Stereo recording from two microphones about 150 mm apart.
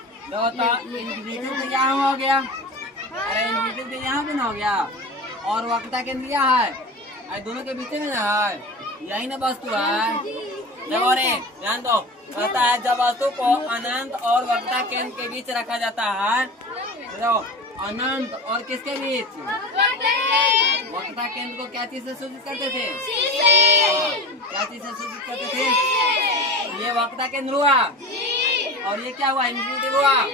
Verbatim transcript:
तो इन्फिनेटिव तो यहाँ हो गया, अरे इन्फिनेटिव तो यहाँ पे ना हो गया, और वक्ता के दिया है, अरे दोनों के बीच में ना है, यही ना वस्तु है। देखो रे ध्यान दो, कहता है जब वस्तु को अनंत और वक्ता केंद्र के बीच रखा जाता है, तो अनंत और किसके बीच, वक्ता केंद्र को क्या चीज से सूचित करते थे, क्या चीज से सूचित करते थे, ये वक्ता केंद्र हुआ और ये क्या हुआ, इन्फिनेटिव हुआ।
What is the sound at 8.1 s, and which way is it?
Speech, 15° right (ahead or behind).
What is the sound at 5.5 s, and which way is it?
Speech, 5° right (ahead or behind).